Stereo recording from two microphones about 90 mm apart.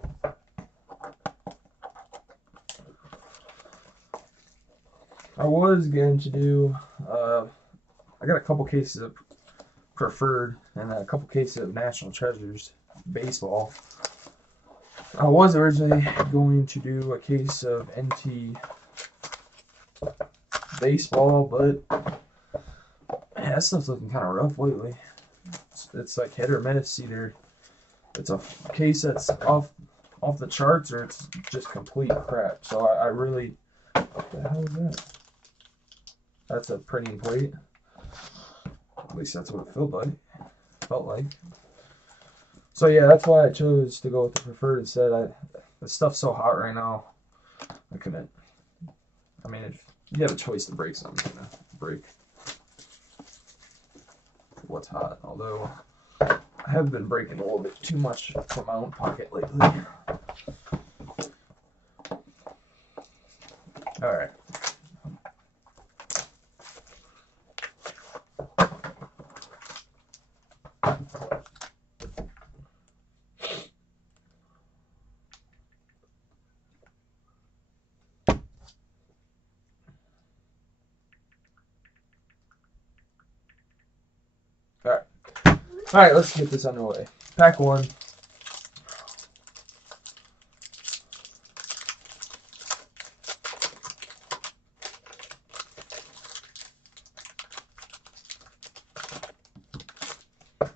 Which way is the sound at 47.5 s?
25° left (ahead or behind).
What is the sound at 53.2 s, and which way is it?
Dog, 30° left (ahead or behind).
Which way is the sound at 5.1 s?
30° left (ahead or behind).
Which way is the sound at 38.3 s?
15° left (ahead or behind).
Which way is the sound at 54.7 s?
35° left (ahead or behind).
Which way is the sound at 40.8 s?
25° left (ahead or behind).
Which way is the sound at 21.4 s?
30° left (ahead or behind).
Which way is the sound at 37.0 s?
5° left (ahead or behind).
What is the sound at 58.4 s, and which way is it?
Speech, 10° left (ahead or behind).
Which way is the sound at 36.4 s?
15° left (ahead or behind).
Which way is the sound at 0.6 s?
20° left (ahead or behind).